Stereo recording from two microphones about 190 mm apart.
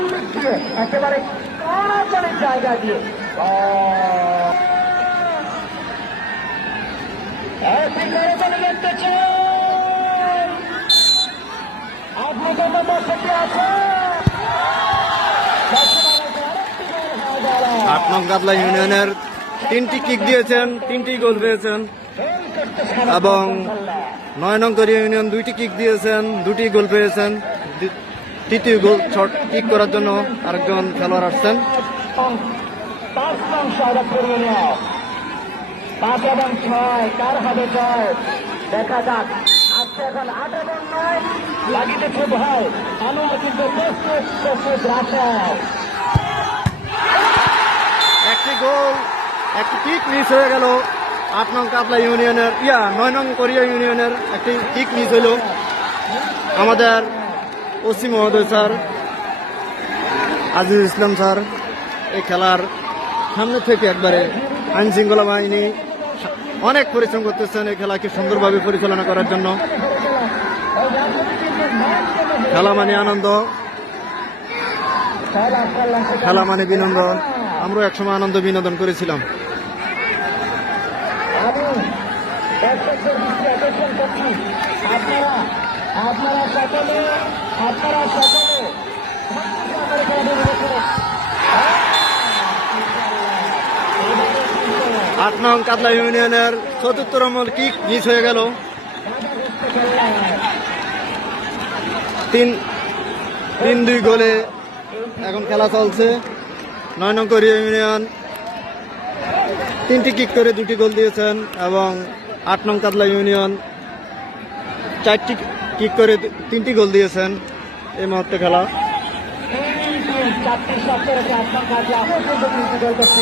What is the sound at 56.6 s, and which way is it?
Speech, centre (ahead or behind).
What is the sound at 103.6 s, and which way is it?
A man's voice, 10° left (ahead or behind).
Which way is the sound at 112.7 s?
10° left (ahead or behind).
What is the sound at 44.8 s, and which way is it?
Speech, 25° left (ahead or behind).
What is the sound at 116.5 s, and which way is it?
Speech, 10° right (ahead or behind).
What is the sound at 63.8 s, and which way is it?
A man's voice, 25° left (ahead or behind).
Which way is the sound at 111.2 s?
Centre (ahead or behind).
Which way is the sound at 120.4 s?
30° left (ahead or behind).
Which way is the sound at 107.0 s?
5° left (ahead or behind).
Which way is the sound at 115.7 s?
Centre (ahead or behind).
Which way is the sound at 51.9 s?
5° right (ahead or behind).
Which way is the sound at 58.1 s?
10° left (ahead or behind).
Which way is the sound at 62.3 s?
Centre (ahead or behind).